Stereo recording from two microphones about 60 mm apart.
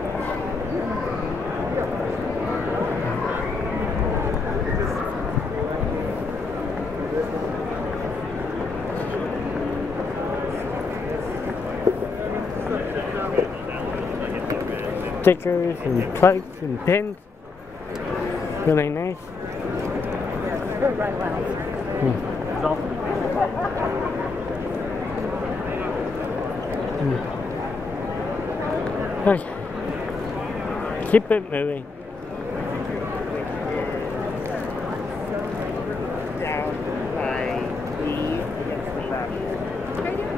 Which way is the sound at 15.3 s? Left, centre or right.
Left.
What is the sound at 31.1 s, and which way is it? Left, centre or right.
Speech, left.